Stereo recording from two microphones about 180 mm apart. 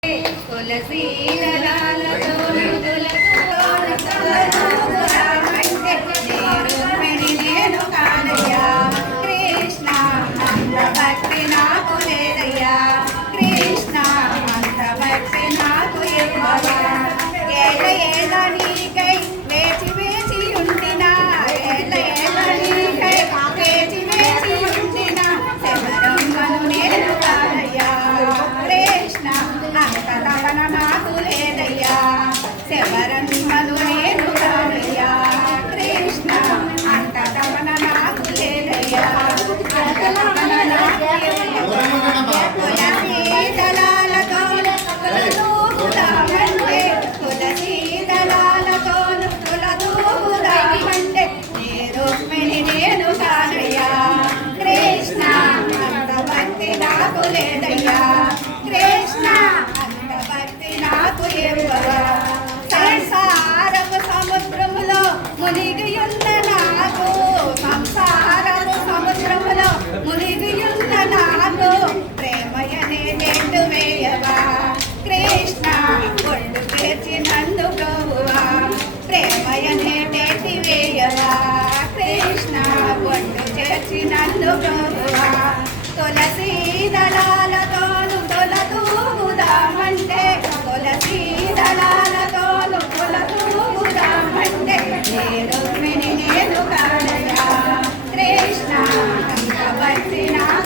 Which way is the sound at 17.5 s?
55° right (ahead or behind).